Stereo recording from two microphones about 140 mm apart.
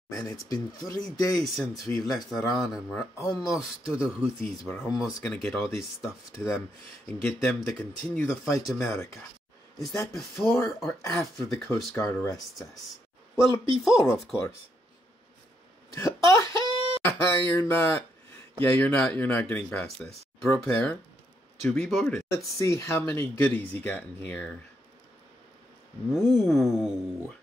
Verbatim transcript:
Man, it's been three days since we've left Iran and we're almost to the Houthis. We're almost going to get all this stuff to them and get them to continue the fight to America. Is that before or after the Coast Guard arrests us? Well, before, of course. Oh, hey! You're not. Yeah, you're not. You're not getting past this. Prepare to be boarded. Let's see how many goodies you got in here. Ooh.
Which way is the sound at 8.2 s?
15° left (ahead or behind).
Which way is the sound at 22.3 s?
20° left (ahead or behind).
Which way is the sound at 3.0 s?
20° left (ahead or behind).